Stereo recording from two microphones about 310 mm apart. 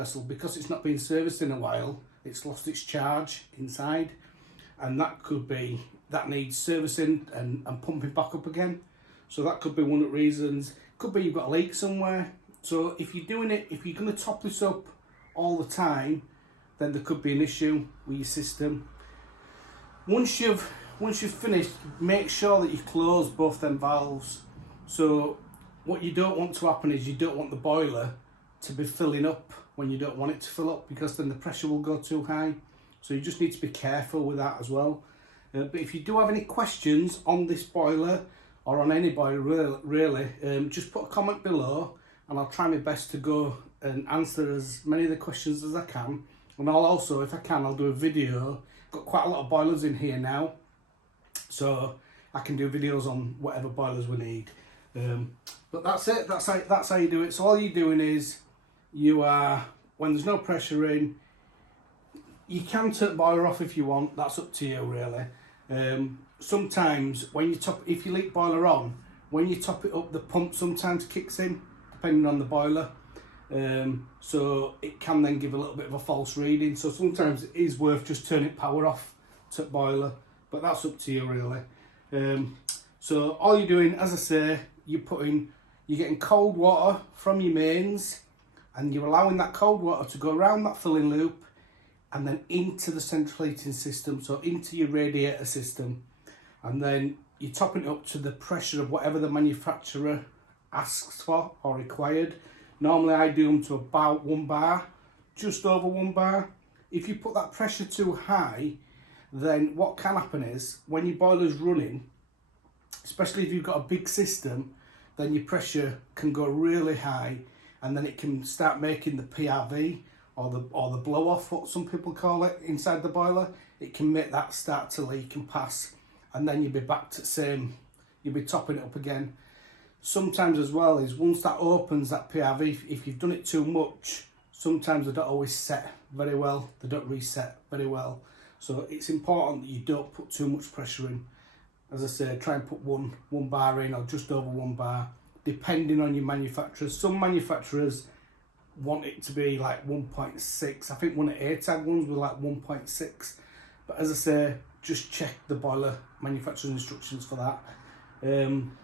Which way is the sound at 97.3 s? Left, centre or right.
Centre.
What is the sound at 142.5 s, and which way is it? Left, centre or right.
Speech, centre.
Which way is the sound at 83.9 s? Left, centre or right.
Centre.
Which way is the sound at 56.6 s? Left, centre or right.
Centre.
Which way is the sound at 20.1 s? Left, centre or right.
Centre.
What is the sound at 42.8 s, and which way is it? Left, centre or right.
Speech, centre.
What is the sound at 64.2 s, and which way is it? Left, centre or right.
Speech, centre.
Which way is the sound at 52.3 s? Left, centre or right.
Centre.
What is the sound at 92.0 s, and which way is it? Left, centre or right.
Speech, centre.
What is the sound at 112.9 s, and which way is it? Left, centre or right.
Speech, centre.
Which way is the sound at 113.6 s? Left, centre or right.
Centre.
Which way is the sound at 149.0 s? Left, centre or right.
Centre.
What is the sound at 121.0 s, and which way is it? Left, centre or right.
Speech, centre.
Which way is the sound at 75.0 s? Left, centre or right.
Centre.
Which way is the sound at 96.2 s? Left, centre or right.
Centre.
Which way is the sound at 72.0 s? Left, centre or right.
Centre.